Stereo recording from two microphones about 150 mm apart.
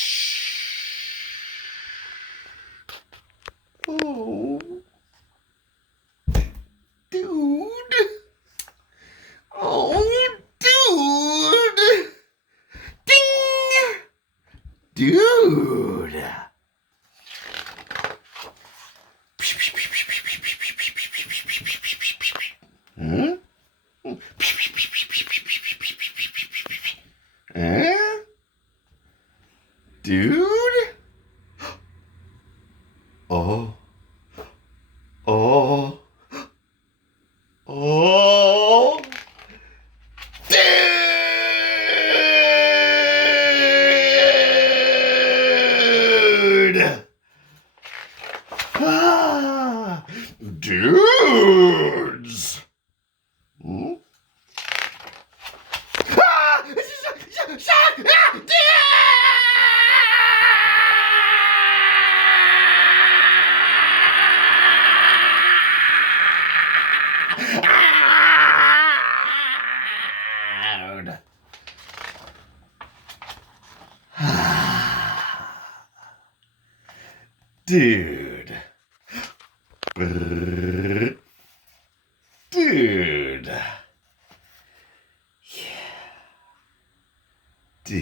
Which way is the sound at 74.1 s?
80° left.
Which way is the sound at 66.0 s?
75° left (ahead or behind).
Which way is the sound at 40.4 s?
70° left (ahead or behind).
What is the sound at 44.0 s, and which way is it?
Music, 70° left (ahead or behind).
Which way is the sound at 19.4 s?
65° left (ahead or behind).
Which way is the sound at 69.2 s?
45° left (ahead or behind).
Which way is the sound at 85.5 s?
70° left (ahead or behind).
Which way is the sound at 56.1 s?
65° left (ahead or behind).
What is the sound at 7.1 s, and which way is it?
Whimper, 70° left (ahead or behind).